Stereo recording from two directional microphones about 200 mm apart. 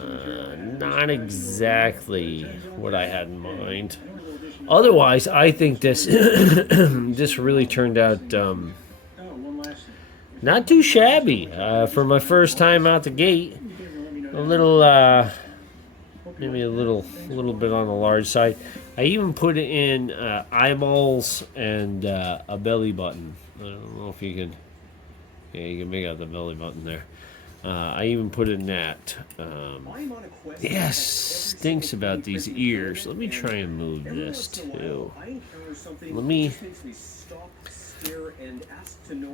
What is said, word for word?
Uh, not exactly what I had in mind. Otherwise, I think this this really turned out um, not too shabby uh, for my first time out the gate. A little, uh, maybe a little, a little bit on the large side. I even put in uh, eyeballs and uh, a belly button. I don't know if you can, yeah, you can make out the belly button there. Uh, I even put in that. Um, yes, stinks about these ears. Let me try and move this too. Let me.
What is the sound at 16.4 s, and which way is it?
A man's voice, 40° left (ahead or behind).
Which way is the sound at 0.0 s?
40° left (ahead or behind).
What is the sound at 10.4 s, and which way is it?
Speech, 45° left (ahead or behind).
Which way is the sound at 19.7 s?
45° left (ahead or behind).